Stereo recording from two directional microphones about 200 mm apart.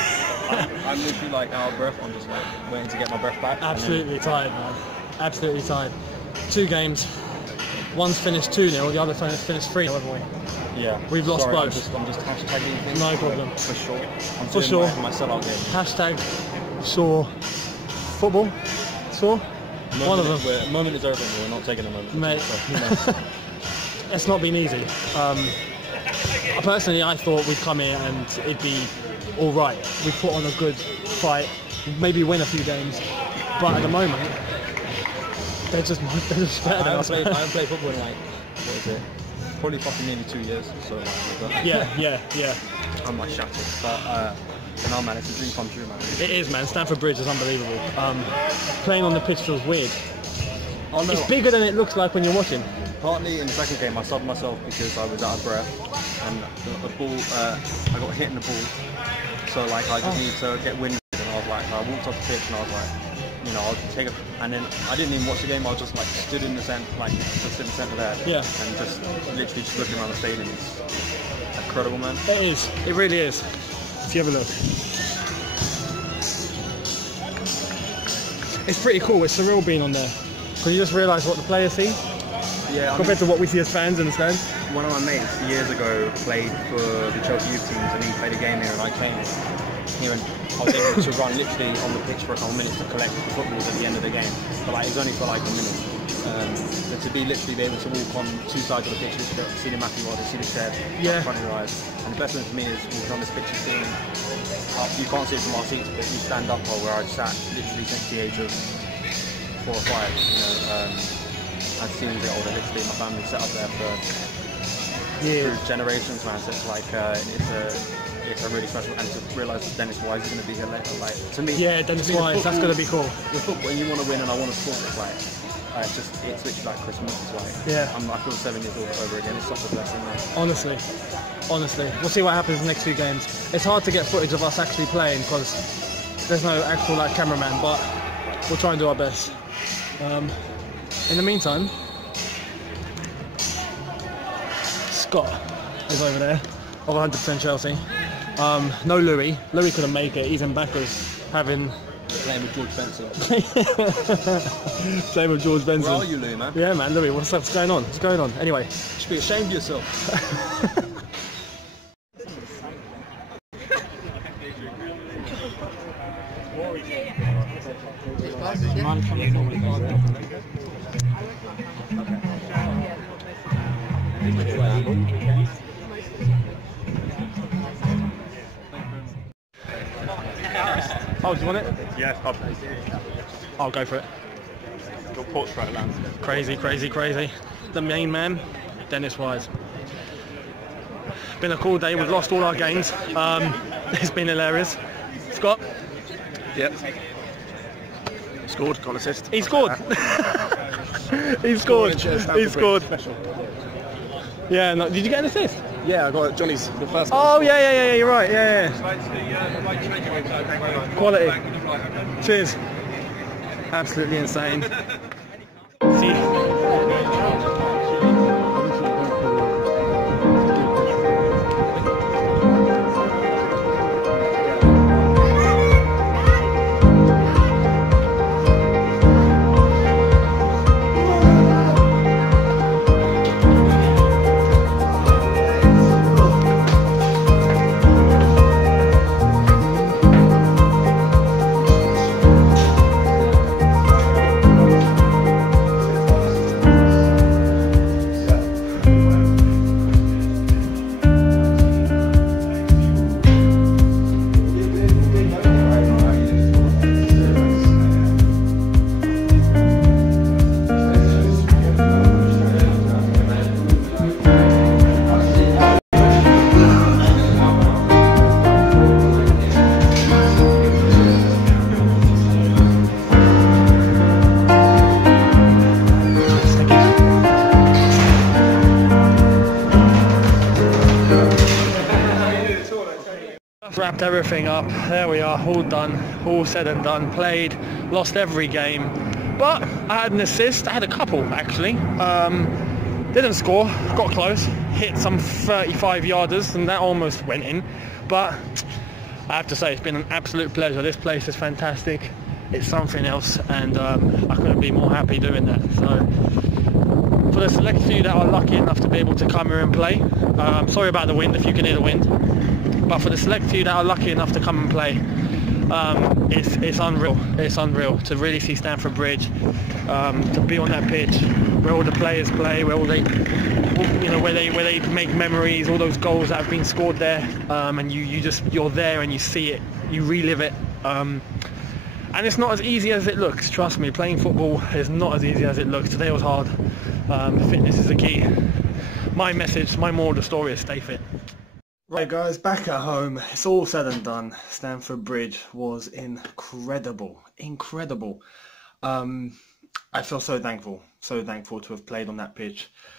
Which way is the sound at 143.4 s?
45° left (ahead or behind).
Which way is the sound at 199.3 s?
5° right (ahead or behind).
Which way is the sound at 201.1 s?
10° left (ahead or behind).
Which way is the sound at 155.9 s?
20° right (ahead or behind).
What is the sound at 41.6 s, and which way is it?
Speech, 25° left (ahead or behind).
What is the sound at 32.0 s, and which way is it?
Speech, 20° left (ahead or behind).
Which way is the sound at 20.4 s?
30° right (ahead or behind).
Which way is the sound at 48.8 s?
25° left (ahead or behind).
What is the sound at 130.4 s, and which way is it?
Speech, 30° left (ahead or behind).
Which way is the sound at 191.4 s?
5° left (ahead or behind).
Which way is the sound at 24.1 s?
25° left (ahead or behind).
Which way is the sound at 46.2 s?
30° left (ahead or behind).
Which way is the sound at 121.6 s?
25° left (ahead or behind).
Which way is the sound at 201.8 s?
30° right (ahead or behind).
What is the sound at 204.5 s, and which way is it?
A man's voice, 5° right (ahead or behind).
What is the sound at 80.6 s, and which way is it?
Speech, 20° left (ahead or behind).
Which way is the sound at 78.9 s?
60° left (ahead or behind).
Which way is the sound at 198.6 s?
25° left (ahead or behind).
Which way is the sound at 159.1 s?
20° right (ahead or behind).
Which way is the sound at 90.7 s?
20° left (ahead or behind).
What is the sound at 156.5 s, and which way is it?
Speech, 25° left (ahead or behind).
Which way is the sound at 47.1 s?
25° left (ahead or behind).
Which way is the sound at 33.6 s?
20° left (ahead or behind).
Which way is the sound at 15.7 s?
25° left (ahead or behind).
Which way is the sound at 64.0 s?
20° right (ahead or behind).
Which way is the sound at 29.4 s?
25° left (ahead or behind).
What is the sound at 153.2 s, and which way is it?
Speech, 30° left (ahead or behind).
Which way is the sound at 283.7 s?
10° left (ahead or behind).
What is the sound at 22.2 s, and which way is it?
Speech, 25° left (ahead or behind).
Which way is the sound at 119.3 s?
15° right (ahead or behind).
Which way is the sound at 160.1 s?
20° left (ahead or behind).